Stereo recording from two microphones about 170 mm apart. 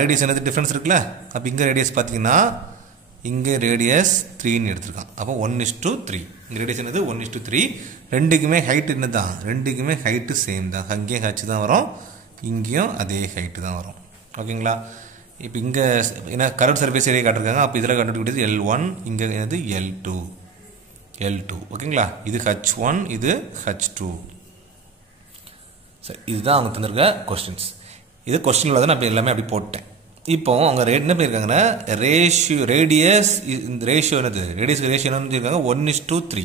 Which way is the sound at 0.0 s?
50° right (ahead or behind).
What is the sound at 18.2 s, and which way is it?
Speech, 50° right (ahead or behind).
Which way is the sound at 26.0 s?
35° right (ahead or behind).